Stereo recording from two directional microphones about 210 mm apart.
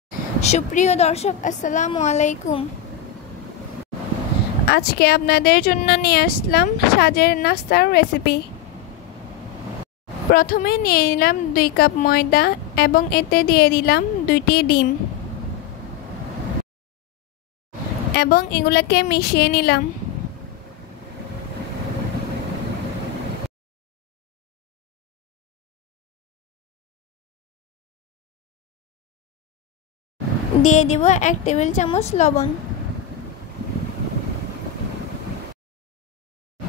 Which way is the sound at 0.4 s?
30° left (ahead or behind).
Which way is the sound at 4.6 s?
50° left (ahead or behind).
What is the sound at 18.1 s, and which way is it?
Speech, 50° left (ahead or behind).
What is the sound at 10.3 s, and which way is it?
A woman's voice, 40° left (ahead or behind).